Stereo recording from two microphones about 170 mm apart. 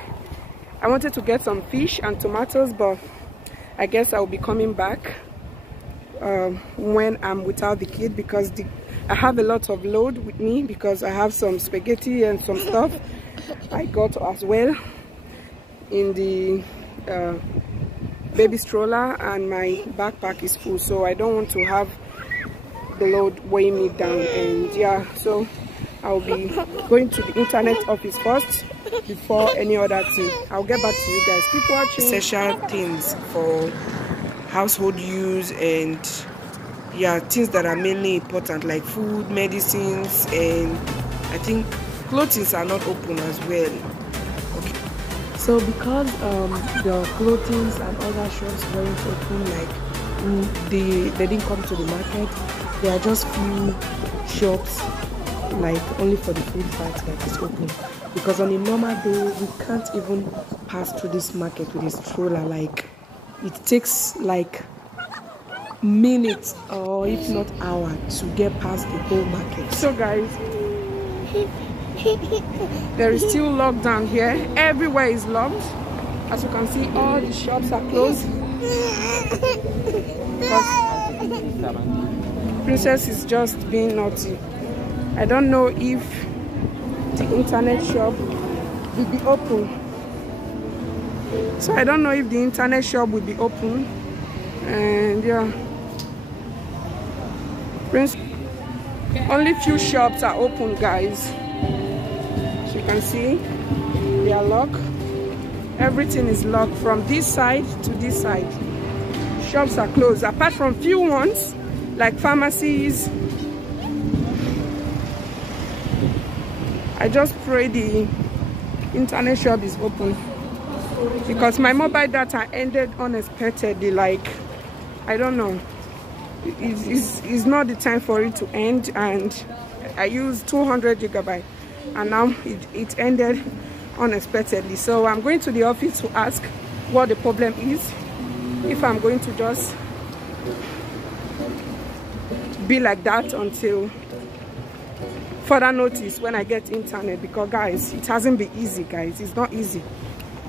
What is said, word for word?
I wanted to get some fish and tomatoes, but I guess I'll be coming back um, when I'm without the kid, because the, I have a lot of load with me because I have some spaghetti and some stuff I got as well in the uh, baby stroller, and my backpack is full, so I don't want to have the load weighing me down. And yeah, so I'll be going to the internet office first before any other thing. I'll get back to you guys. Keep watching. Essential things for household use, and yeah, things that are mainly important like food, medicines, and I think clothing are not open as well. Okay. So because um, the clothing and other shops weren't open, like mm, they, they didn't come to the market, there are just few shops like only for the food part that is open. Because on a normal day, we can't even pass through this market with a stroller. Like, it takes like minutes or if not hours to get past the whole market. So guys, there is still lockdown here. Everywhere is locked. As you can see, all the shops are closed. Princess is just being naughty. I don't know if the internet shop will be open. So I don't know if the internet shop will be open. And yeah, Prince, only few shops are open, guys. As you can see, they are locked. Everything is locked from this side to this side. Shops are closed, apart from few ones like pharmacies. I just pray the internet shop is open, because my mobile data ended unexpectedly. Like, I don't know, it's, it's, it's not the time for it to end, and I used two hundred gigabyte, and now it, it ended unexpectedly. So I'm going to the office to ask what the problem is, if I'm going to just be like that until further notice when I get internet. Because guys, it hasn't been easy, guys. It's not easy.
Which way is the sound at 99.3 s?
5° left (ahead or behind).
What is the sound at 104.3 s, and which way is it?
Speech, 35° right (ahead or behind).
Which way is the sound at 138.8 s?
5° left (ahead or behind).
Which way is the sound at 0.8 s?
10° left (ahead or behind).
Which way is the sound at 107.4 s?
25° left (ahead or behind).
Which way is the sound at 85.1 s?
10° left (ahead or behind).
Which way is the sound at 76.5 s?
30° right (ahead or behind).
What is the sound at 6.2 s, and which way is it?
Speech, 15° left (ahead or behind).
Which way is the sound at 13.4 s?
25° left (ahead or behind).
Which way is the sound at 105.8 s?
15° right (ahead or behind).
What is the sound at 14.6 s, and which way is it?
Speech, 10° left (ahead or behind).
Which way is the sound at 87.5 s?
15° right (ahead or behind).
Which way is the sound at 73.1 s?
Centre (ahead or behind).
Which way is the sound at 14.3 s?
25° left (ahead or behind).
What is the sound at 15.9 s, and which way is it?
Speech, 20° left (ahead or behind).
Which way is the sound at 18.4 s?
15° left (ahead or behind).